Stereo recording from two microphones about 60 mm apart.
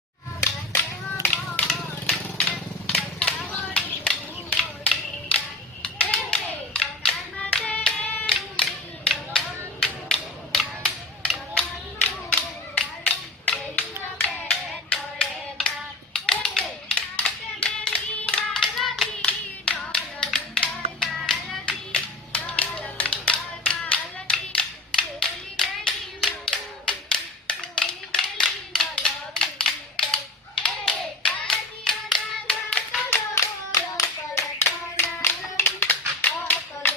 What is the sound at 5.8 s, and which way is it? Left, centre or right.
Clapping, left.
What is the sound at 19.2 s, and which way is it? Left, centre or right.
Clapping, left.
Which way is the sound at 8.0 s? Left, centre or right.
Left.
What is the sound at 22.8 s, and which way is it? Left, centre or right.
Music, left.